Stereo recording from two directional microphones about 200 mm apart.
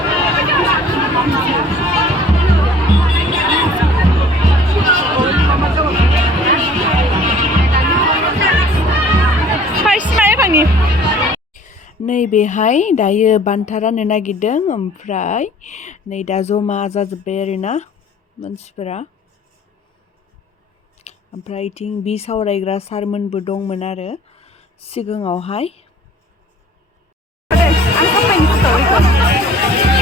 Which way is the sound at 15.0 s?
35° left (ahead or behind).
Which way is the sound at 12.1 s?
40° left (ahead or behind).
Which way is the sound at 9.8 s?
5° right (ahead or behind).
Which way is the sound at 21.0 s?
35° left (ahead or behind).